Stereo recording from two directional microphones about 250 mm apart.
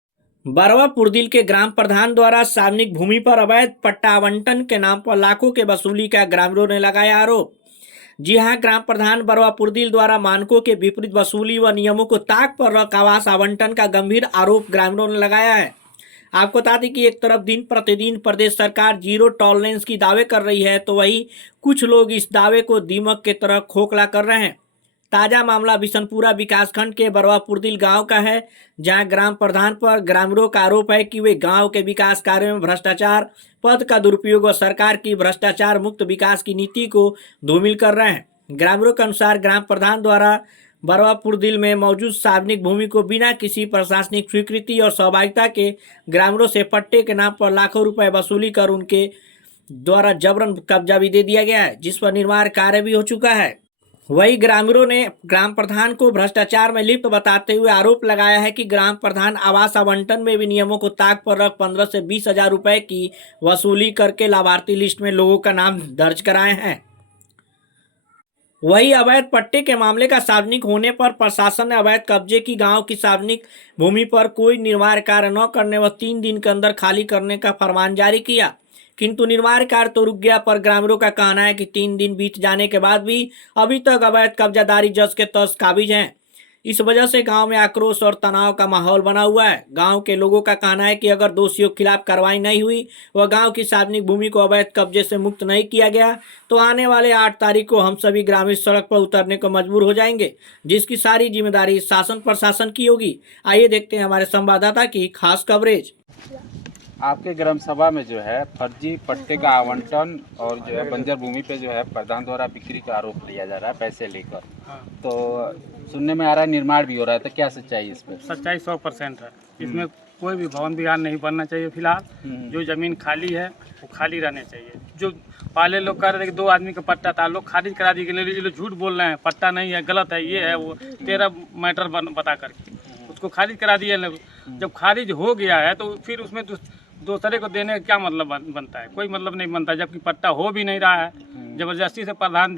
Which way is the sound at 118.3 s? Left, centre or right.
Centre.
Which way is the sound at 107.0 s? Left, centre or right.
Centre.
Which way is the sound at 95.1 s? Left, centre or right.
Left.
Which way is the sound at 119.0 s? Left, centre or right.
Centre.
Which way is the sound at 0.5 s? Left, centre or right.
Left.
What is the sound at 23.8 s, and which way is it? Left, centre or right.
Speech, left.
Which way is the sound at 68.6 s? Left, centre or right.
Left.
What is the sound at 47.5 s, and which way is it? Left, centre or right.
Speech, left.